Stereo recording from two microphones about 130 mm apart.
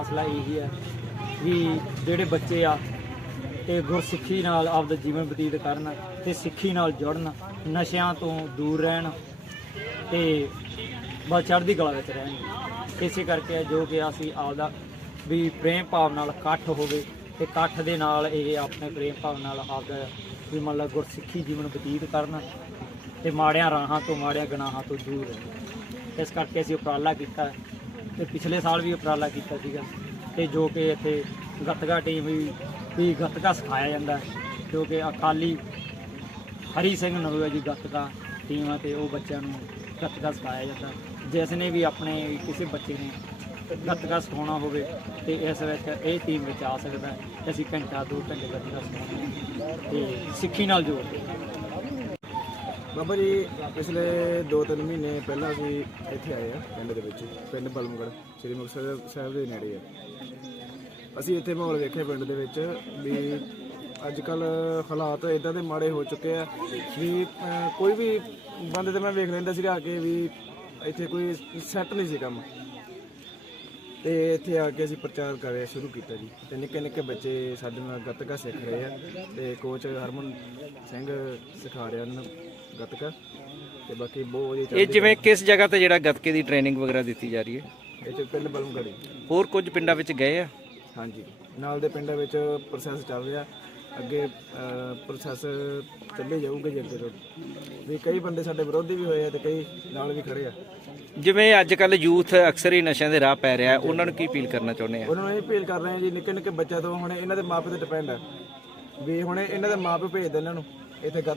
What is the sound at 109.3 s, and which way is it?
A man's voice, 45° left (ahead or behind).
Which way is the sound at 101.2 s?
Centre (ahead or behind).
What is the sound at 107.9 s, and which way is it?
A man's voice, 30° left (ahead or behind).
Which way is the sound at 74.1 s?
50° left (ahead or behind).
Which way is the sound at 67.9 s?
45° left (ahead or behind).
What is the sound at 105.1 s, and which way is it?
A man's voice, 40° left (ahead or behind).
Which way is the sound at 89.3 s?
Centre (ahead or behind).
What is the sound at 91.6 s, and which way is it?
Speech, 40° left (ahead or behind).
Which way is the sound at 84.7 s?
5° right (ahead or behind).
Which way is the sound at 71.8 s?
35° left (ahead or behind).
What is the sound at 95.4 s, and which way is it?
A man's voice, 40° left (ahead or behind).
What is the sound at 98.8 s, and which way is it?
A man's voice, 45° left (ahead or behind).